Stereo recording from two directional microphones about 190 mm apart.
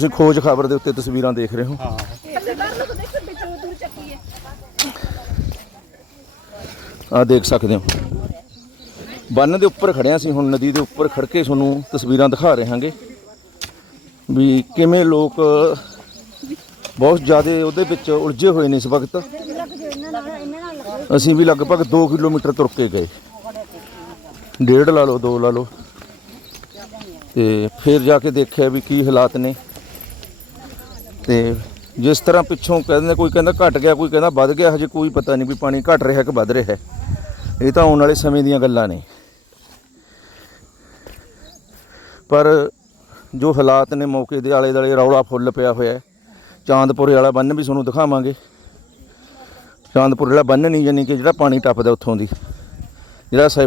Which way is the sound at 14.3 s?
30° left (ahead or behind).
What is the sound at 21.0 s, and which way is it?
Speech, 20° left (ahead or behind).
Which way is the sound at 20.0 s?
5° left (ahead or behind).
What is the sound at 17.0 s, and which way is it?
Speech, 25° left (ahead or behind).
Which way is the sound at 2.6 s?
55° right (ahead or behind).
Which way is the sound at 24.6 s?
20° left (ahead or behind).